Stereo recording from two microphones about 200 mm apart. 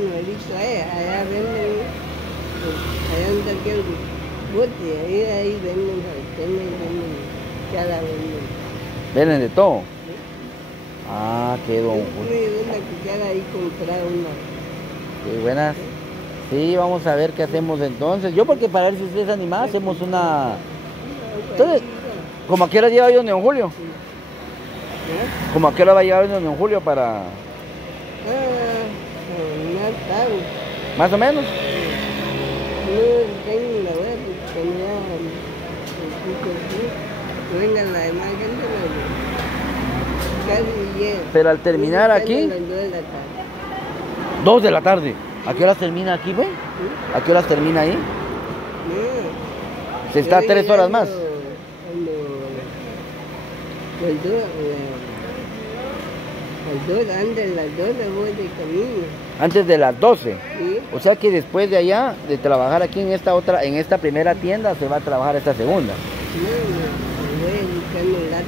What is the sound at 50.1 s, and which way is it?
Speech, 10° right (ahead or behind).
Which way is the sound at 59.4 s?
10° right (ahead or behind).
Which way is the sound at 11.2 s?
10° right (ahead or behind).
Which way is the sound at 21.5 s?
15° right (ahead or behind).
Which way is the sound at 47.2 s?
20° right (ahead or behind).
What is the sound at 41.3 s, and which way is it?
Speech, 10° left (ahead or behind).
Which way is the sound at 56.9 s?
40° right (ahead or behind).